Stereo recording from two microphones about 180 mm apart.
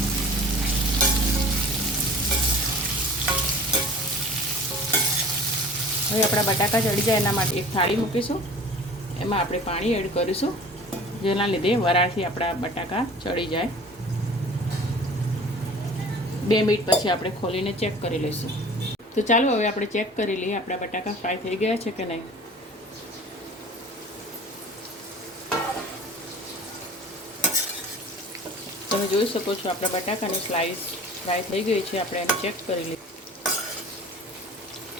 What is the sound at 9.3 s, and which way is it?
Speech, 35° left (ahead or behind).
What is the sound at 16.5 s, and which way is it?
Speech, 20° left (ahead or behind).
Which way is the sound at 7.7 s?
30° left (ahead or behind).